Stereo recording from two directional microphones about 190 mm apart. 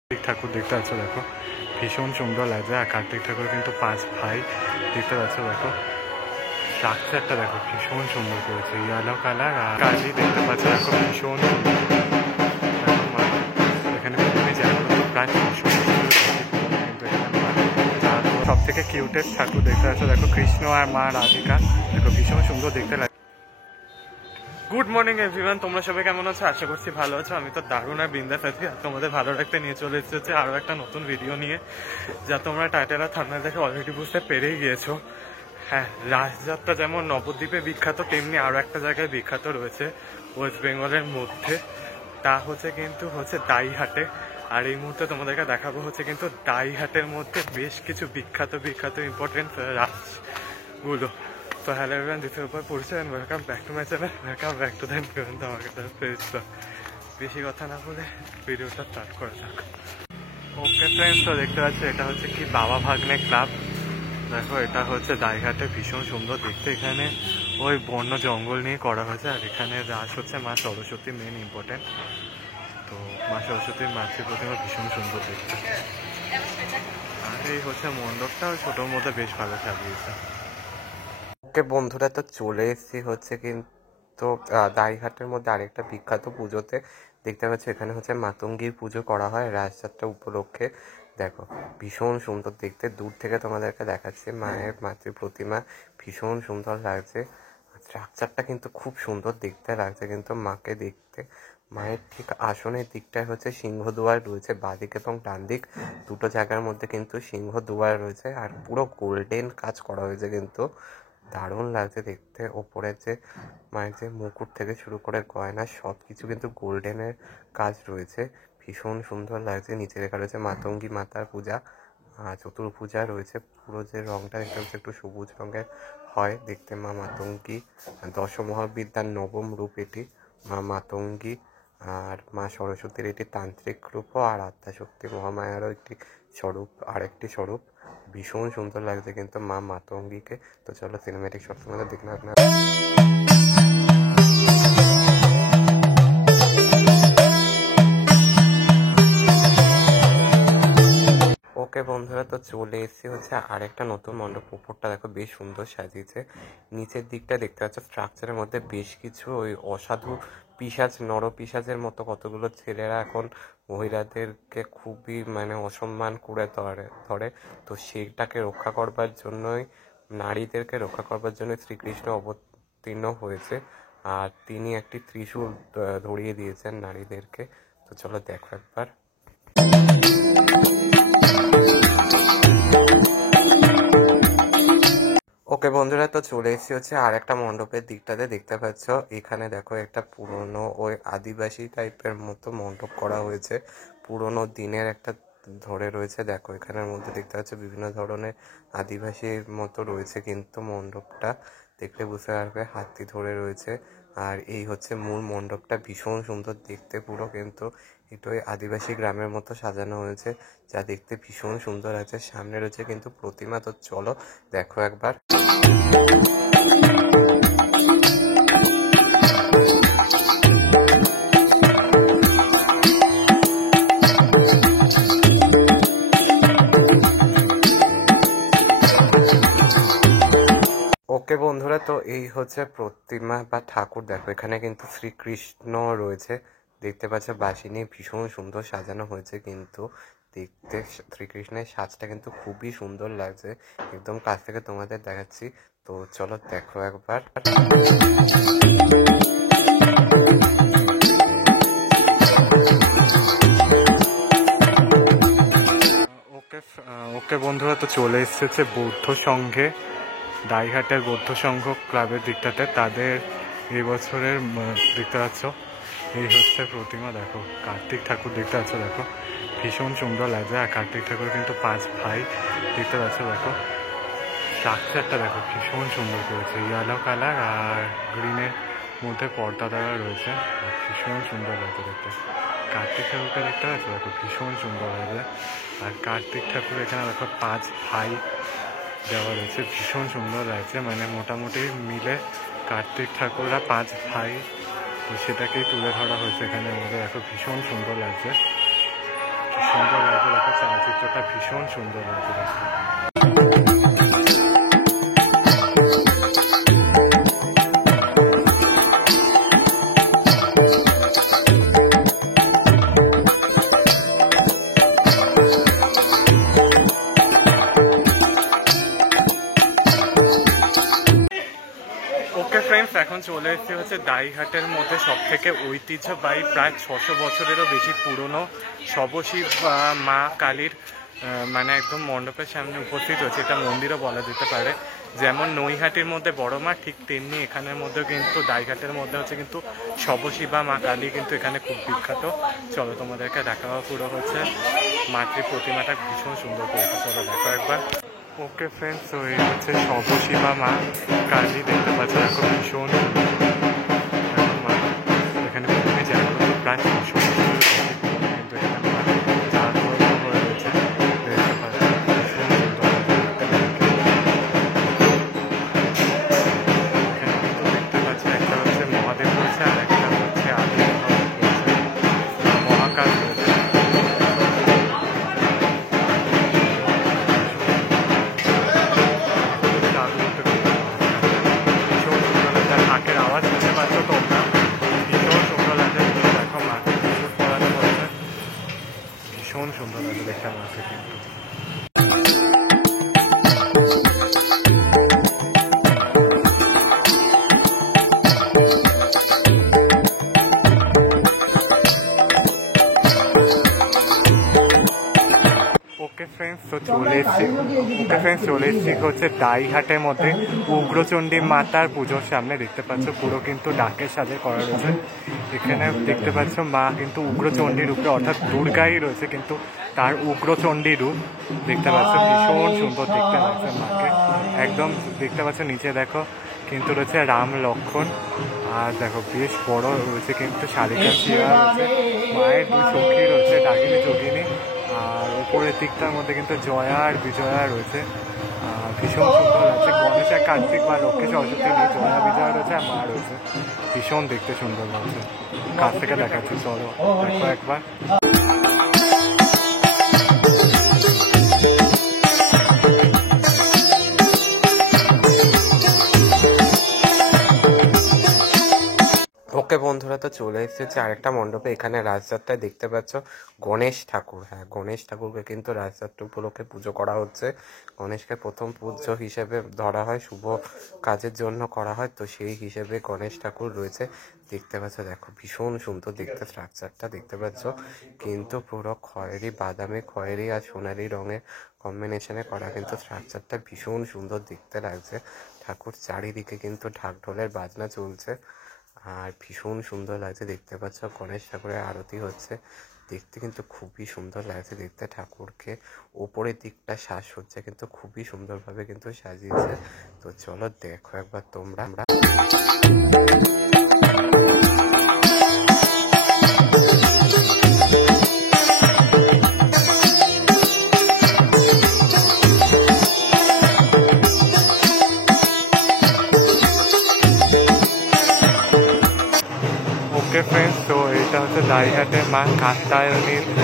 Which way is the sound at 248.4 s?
10° left (ahead or behind).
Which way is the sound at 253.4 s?
5° left (ahead or behind).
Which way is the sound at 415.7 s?
10° right (ahead or behind).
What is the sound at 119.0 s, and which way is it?
Speech, centre (ahead or behind).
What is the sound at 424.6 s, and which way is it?
Speech, 5° right (ahead or behind).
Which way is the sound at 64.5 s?
10° right (ahead or behind).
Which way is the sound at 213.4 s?
Centre (ahead or behind).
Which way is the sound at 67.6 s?
5° right (ahead or behind).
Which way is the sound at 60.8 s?
10° right (ahead or behind).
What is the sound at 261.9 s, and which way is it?
A man's voice, 5° right (ahead or behind).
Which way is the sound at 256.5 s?
15° right (ahead or behind).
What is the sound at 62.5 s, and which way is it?
A man's voice, 5° right (ahead or behind).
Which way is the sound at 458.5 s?
5° left (ahead or behind).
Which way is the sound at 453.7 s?
5° left (ahead or behind).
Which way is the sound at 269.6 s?
10° right (ahead or behind).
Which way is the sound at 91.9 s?
5° left (ahead or behind).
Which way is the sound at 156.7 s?
5° left (ahead or behind).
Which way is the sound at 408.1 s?
10° right (ahead or behind).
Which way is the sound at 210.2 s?
15° left (ahead or behind).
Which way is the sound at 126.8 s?
5° left (ahead or behind).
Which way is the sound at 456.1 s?
Centre (ahead or behind).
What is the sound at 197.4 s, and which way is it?
A man's voice, centre (ahead or behind).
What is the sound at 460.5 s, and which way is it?
Speech, centre (ahead or behind).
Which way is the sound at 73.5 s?
15° right (ahead or behind).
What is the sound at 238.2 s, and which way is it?
Speech, centre (ahead or behind).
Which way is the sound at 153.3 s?
10° left (ahead or behind).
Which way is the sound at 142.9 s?
Centre (ahead or behind).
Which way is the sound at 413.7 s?
10° right (ahead or behind).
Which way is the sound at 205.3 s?
10° left (ahead or behind).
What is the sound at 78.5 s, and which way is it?
Speech, 10° right (ahead or behind).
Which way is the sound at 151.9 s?
10° left (ahead or behind).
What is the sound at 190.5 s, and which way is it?
A man's voice, 10° left (ahead or behind).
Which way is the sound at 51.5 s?
10° right (ahead or behind).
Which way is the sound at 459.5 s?
Centre (ahead or behind).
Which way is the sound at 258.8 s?
10° right (ahead or behind).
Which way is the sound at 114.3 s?
Centre (ahead or behind).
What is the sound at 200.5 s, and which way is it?
A man's voice, 5° left (ahead or behind).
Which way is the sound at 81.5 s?
Centre (ahead or behind).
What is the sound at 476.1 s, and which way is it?
Speech, 5° left (ahead or behind).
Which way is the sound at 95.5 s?
5° left (ahead or behind).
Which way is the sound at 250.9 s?
5° left (ahead or behind).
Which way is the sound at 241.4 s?
5° left (ahead or behind).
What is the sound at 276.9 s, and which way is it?
Speech, 10° right (ahead or behind).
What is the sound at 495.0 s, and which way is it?
Speech, 5° left (ahead or behind).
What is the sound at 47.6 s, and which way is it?
A man's voice, 15° right (ahead or behind).